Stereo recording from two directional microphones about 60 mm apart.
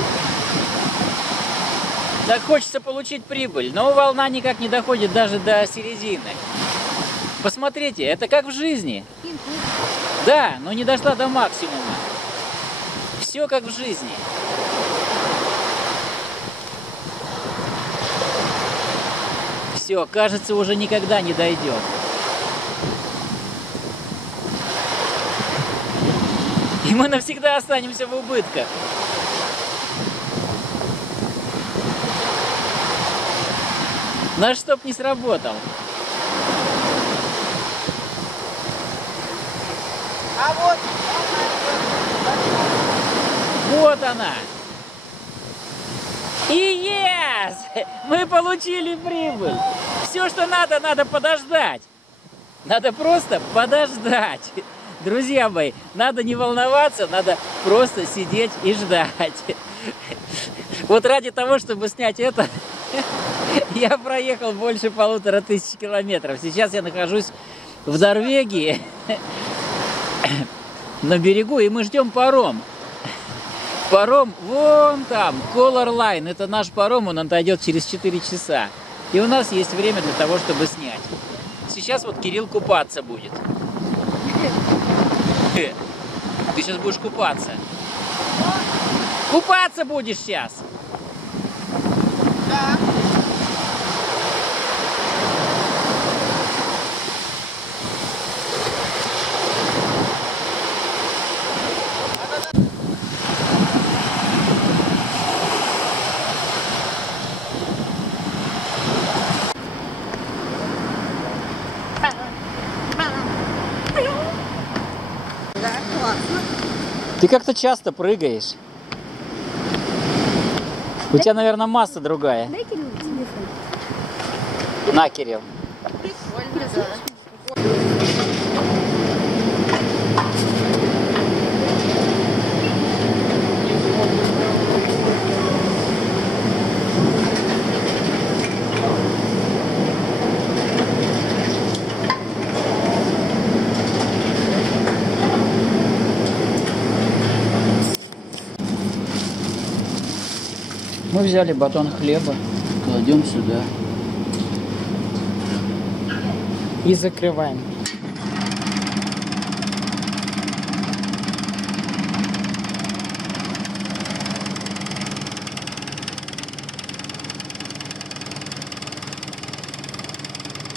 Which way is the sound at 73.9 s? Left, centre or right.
Centre.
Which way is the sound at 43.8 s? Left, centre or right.
Centre.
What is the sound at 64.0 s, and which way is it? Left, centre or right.
Speech, left.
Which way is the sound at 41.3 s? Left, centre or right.
Centre.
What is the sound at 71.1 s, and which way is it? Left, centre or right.
Speech, centre.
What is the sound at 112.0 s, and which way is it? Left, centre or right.
Waves, centre.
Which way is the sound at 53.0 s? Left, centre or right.
Left.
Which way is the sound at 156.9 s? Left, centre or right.
Left.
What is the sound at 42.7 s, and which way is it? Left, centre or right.
Waterfall, right.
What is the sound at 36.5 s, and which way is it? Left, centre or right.
Waves, right.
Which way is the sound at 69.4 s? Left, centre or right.
Right.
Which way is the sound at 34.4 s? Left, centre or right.
Centre.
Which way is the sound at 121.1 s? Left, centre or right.
Centre.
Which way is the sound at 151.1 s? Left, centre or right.
Right.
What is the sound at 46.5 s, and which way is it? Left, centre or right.
Speech, centre.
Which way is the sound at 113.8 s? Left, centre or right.
Centre.